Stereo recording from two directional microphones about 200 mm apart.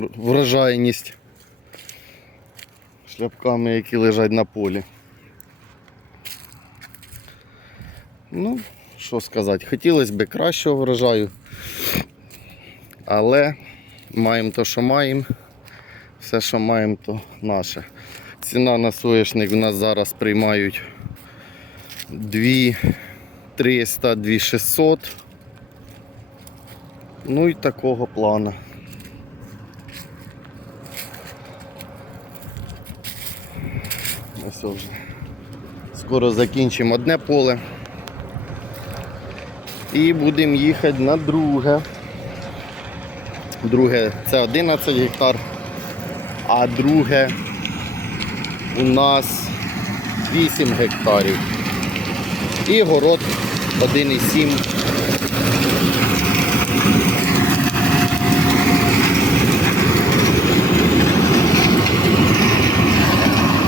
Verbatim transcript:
врожайність шляпками, які лежать на полі. Ну, що сказати, хотілося б кращого врожаю, але маємо те, що маємо, все, що маємо, то наше. Ціна на соняшник в нас зараз приймають дві триста - дві шістсот. Ну і такого плану. Ось вже. Скоро закінчимо одне поле. І будемо їхати на друге. Друге це одинадцять гектар, а друге у нас вісім гектарів. І город один і сім.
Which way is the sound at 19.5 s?
65° left (ahead or behind).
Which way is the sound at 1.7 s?
50° right (ahead or behind).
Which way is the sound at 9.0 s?
25° left (ahead or behind).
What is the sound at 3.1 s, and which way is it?
Speech, 40° left (ahead or behind).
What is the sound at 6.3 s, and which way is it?
Crushing, 45° right (ahead or behind).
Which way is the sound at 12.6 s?
55° left (ahead or behind).